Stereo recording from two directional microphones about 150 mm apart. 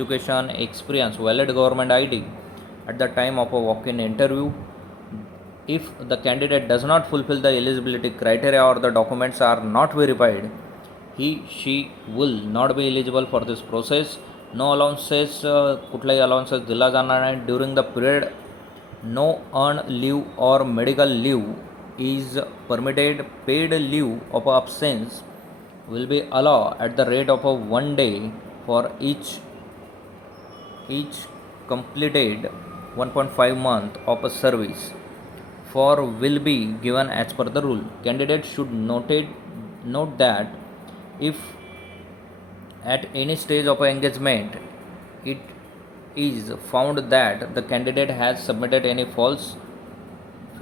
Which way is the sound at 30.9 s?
20° left (ahead or behind).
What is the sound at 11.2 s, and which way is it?
Speech, 35° left (ahead or behind).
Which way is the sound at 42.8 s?
25° left (ahead or behind).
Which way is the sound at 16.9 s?
30° left (ahead or behind).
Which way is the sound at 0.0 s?
15° left (ahead or behind).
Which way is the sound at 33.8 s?
15° left (ahead or behind).